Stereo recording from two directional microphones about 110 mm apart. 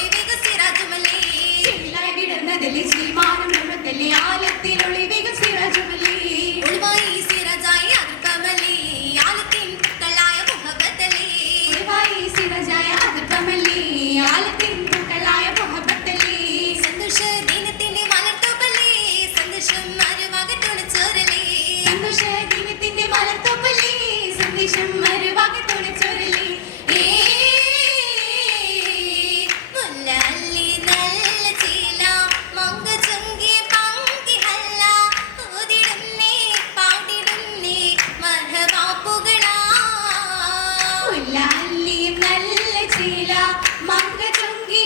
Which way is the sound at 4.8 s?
25° right (ahead or behind).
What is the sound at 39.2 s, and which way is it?
Music, 25° right (ahead or behind).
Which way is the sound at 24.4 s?
25° right (ahead or behind).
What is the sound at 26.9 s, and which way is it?
Singing, 25° right (ahead or behind).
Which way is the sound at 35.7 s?
25° right (ahead or behind).